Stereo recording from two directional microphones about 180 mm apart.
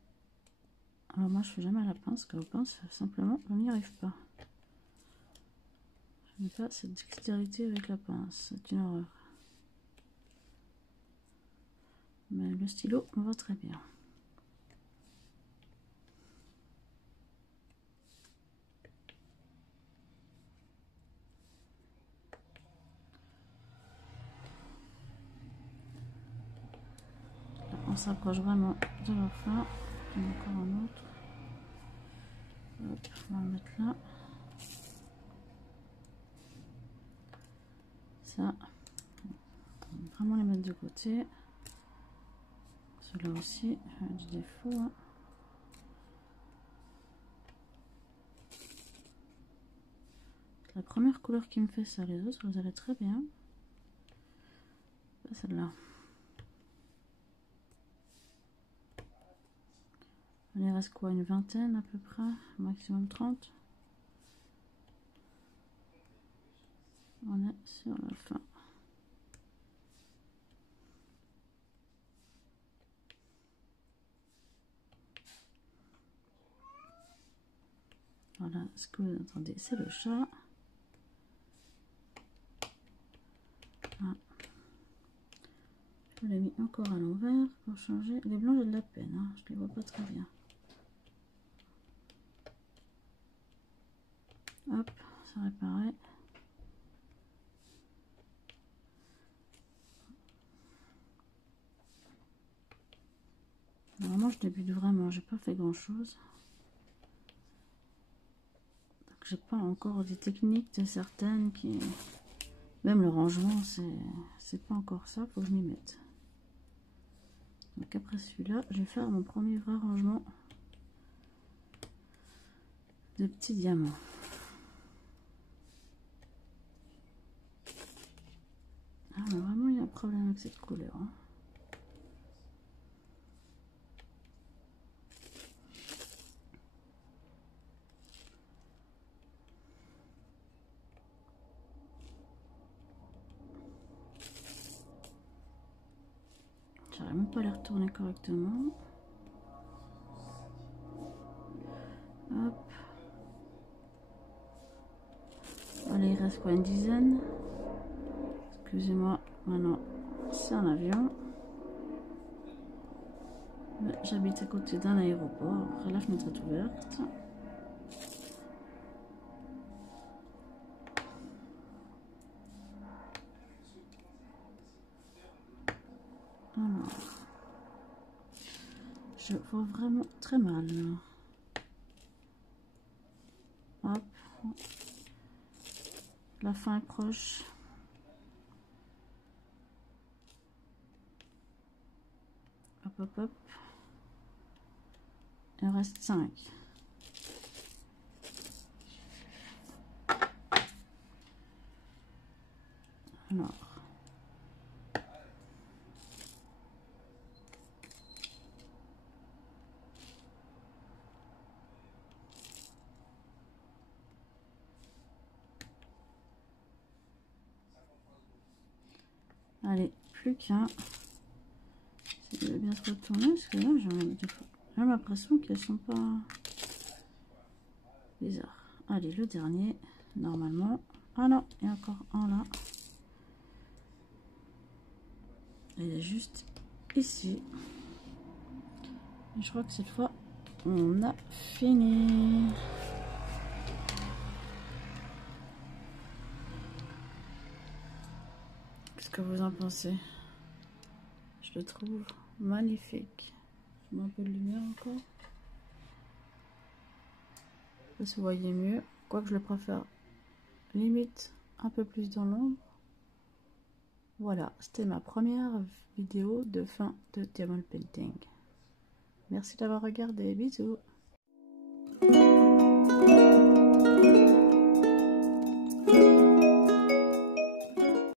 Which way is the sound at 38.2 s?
10° right (ahead or behind).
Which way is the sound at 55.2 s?
10° right (ahead or behind).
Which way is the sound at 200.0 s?
15° left (ahead or behind).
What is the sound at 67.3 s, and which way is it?
Speech, 10° right (ahead or behind).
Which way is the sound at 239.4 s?
25° right (ahead or behind).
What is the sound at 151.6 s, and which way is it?
Music, 10° right (ahead or behind).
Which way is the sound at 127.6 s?
15° right (ahead or behind).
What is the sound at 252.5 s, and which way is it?
A woman's voice, 15° right (ahead or behind).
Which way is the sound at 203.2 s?
15° right (ahead or behind).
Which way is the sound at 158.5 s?
10° right (ahead or behind).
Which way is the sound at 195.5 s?
15° right (ahead or behind).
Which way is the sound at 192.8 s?
10° right (ahead or behind).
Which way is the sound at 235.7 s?
15° right (ahead or behind).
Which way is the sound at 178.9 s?
15° right (ahead or behind).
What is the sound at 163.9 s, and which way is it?
Speech, 10° right (ahead or behind).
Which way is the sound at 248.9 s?
15° right (ahead or behind).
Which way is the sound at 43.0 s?
10° right (ahead or behind).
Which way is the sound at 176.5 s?
15° right (ahead or behind).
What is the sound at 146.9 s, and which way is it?
Speech, 10° right (ahead or behind).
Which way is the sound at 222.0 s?
10° right (ahead or behind).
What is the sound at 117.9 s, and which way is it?
Speech, 15° right (ahead or behind).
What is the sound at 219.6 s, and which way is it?
Speech, 10° right (ahead or behind).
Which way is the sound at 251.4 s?
15° right (ahead or behind).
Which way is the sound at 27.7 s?
10° right (ahead or behind).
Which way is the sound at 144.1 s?
10° right (ahead or behind).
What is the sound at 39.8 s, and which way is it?
Speech, 15° right (ahead or behind).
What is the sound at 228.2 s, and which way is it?
Speech, 10° right (ahead or behind).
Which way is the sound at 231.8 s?
20° right (ahead or behind).